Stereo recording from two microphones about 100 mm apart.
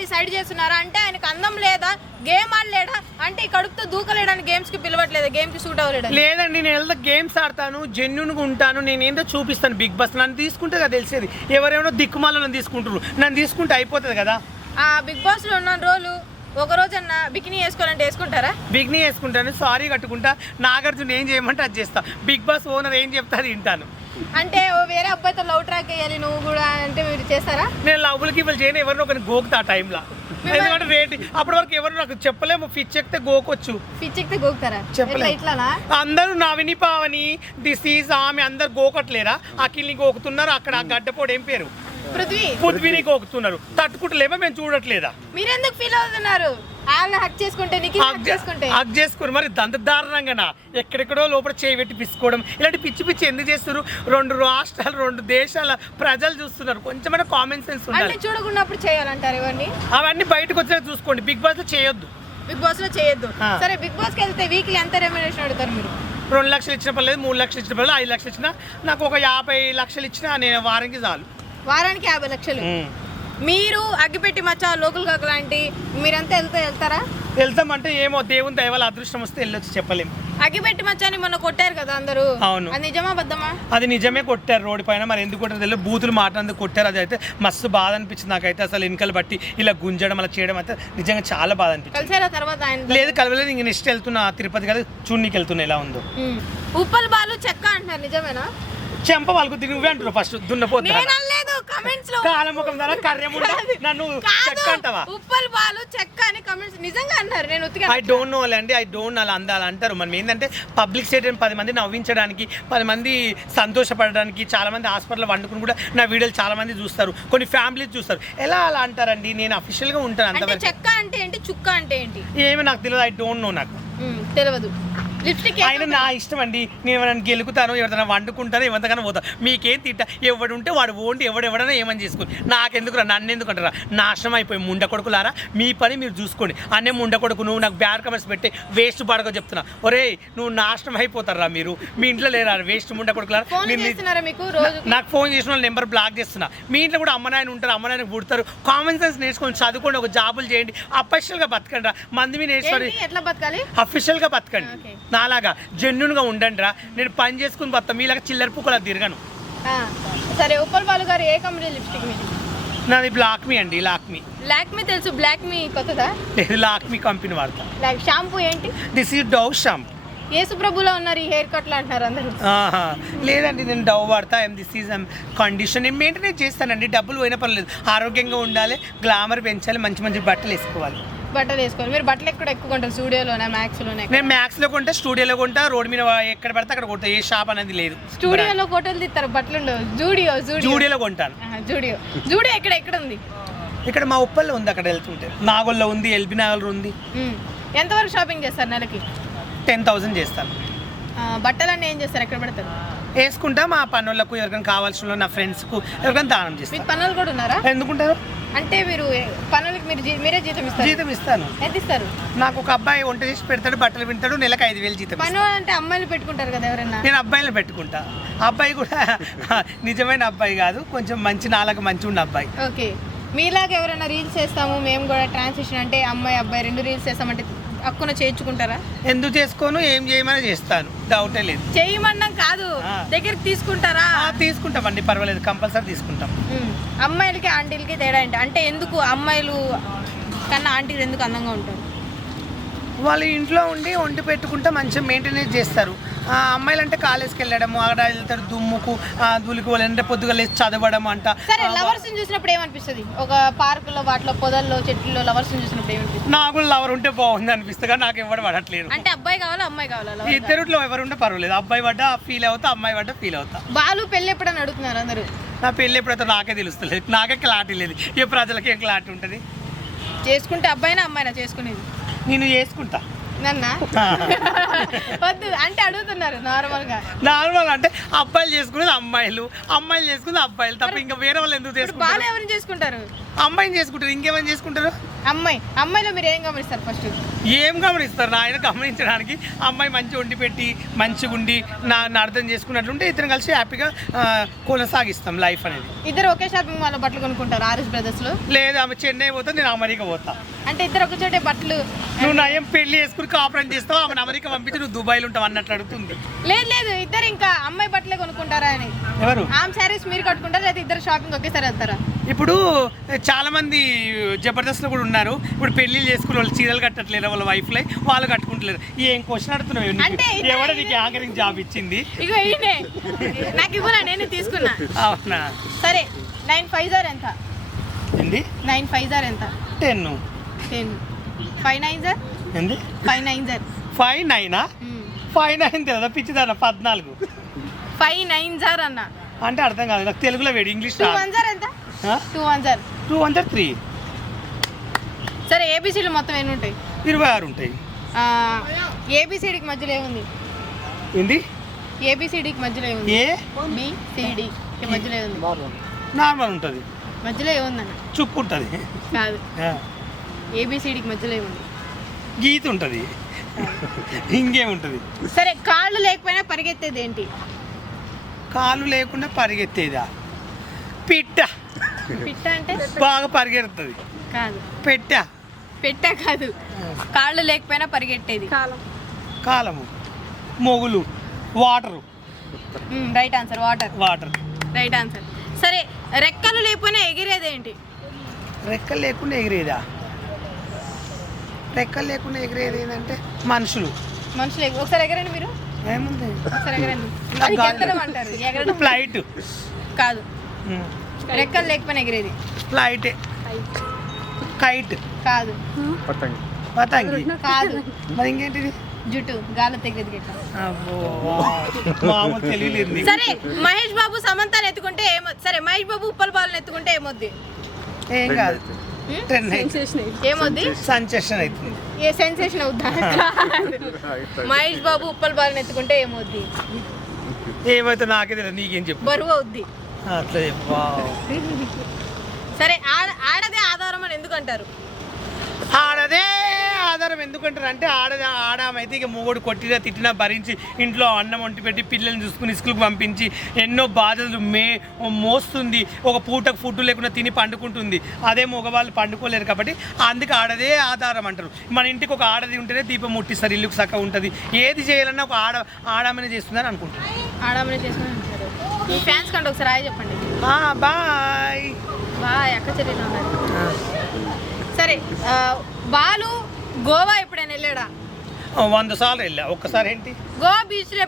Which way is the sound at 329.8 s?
5° right (ahead or behind).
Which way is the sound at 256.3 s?
15° right (ahead or behind).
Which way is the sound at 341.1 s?
5° left (ahead or behind).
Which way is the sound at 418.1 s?
5° right (ahead or behind).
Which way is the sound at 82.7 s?
5° left (ahead or behind).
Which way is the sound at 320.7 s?
10° right (ahead or behind).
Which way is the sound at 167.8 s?
10° left (ahead or behind).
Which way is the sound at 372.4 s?
15° left (ahead or behind).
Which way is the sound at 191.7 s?
10° left (ahead or behind).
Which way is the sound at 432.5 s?
5° left (ahead or behind).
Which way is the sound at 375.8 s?
5° left (ahead or behind).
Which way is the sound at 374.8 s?
5° right (ahead or behind).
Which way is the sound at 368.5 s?
10° right (ahead or behind).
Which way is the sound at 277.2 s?
5° right (ahead or behind).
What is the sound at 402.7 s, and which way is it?
A woman's voice, 5° right (ahead or behind).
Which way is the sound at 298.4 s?
10° right (ahead or behind).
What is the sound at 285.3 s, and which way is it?
Speech, 5° left (ahead or behind).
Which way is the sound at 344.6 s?
10° left (ahead or behind).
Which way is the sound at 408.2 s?
5° right (ahead or behind).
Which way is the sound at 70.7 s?
10° right (ahead or behind).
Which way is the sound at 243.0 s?
5° right (ahead or behind).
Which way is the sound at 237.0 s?
5° left (ahead or behind).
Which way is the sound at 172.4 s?
5° right (ahead or behind).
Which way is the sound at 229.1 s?
5° right (ahead or behind).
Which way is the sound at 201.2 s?
5° left (ahead or behind).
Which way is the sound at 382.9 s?
10° left (ahead or behind).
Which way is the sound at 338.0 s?
5° left (ahead or behind).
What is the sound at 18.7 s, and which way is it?
Speech, 15° right (ahead or behind).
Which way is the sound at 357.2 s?
5° left (ahead or behind).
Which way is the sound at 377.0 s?
10° left (ahead or behind).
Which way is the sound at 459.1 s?
10° left (ahead or behind).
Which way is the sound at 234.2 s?
5° right (ahead or behind).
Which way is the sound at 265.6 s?
10° right (ahead or behind).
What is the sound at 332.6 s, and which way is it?
Speech, 5° right (ahead or behind).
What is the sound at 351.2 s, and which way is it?
Speech, 15° right (ahead or behind).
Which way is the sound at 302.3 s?
10° right (ahead or behind).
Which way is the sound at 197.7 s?
10° left (ahead or behind).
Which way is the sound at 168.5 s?
5° right (ahead or behind).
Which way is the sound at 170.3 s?
5° left (ahead or behind).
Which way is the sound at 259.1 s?
5° left (ahead or behind).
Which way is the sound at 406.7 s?
5° right (ahead or behind).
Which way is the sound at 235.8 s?
10° right (ahead or behind).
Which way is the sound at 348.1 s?
5° left (ahead or behind).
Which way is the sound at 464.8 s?
5° left (ahead or behind).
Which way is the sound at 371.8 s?
35° left (ahead or behind).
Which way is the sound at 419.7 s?
15° right (ahead or behind).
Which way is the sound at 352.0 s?
5° left (ahead or behind).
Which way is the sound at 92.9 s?
5° right (ahead or behind).